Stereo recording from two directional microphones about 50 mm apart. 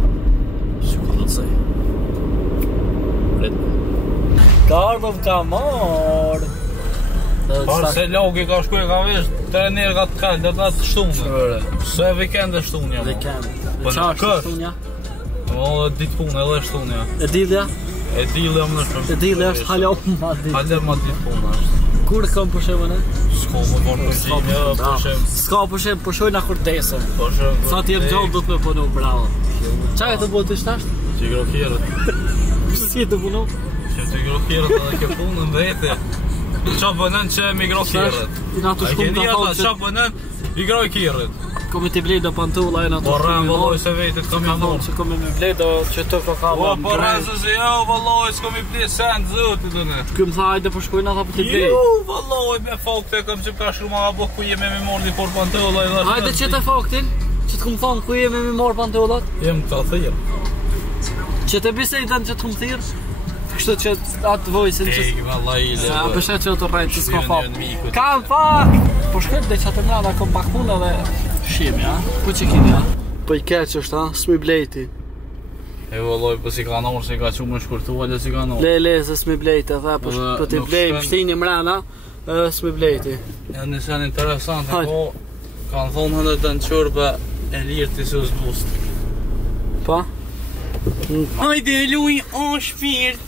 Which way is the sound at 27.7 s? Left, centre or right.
Centre.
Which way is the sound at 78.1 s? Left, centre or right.
Left.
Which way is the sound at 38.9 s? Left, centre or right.
Centre.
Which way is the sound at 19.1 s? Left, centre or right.
Centre.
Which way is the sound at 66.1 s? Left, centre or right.
Right.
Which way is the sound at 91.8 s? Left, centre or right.
Centre.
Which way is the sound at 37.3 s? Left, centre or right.
Left.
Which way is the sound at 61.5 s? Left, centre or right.
Centre.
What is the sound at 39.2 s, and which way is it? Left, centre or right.
Speech, left.